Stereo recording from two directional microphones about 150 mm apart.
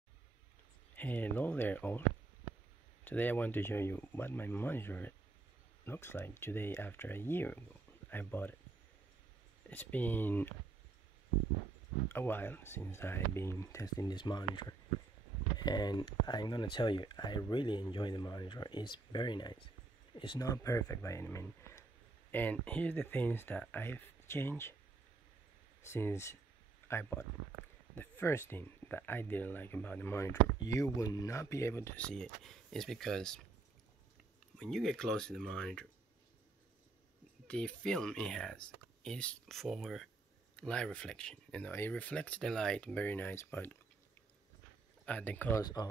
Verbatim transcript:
Hello there all. Today I want to show you what my monitor looks like today after a year ago I bought it. It's been a while since I've been testing this monitor, and I'm gonna tell you I really enjoy the monitor. It's very nice. It's not perfect by any means, and here's the things that I've changed since I bought it. The first thing that I didn't like about the monitor, you will not be able to see it, is because when you get close to the monitor, the film it has is for light reflection. You know, it reflects the light very nice, but at the cost of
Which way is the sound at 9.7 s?
10° left (ahead or behind).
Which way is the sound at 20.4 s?
20° left (ahead or behind).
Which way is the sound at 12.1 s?
15° left (ahead or behind).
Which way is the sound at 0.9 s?
10° left (ahead or behind).